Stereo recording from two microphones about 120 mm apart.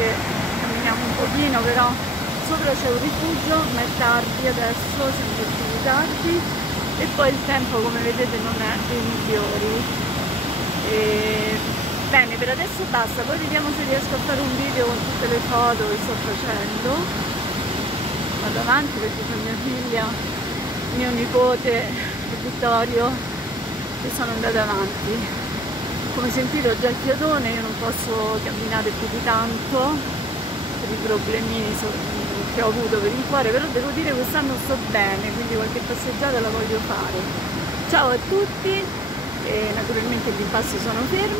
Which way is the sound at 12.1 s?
20° right (ahead or behind).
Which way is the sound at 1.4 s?
25° right (ahead or behind).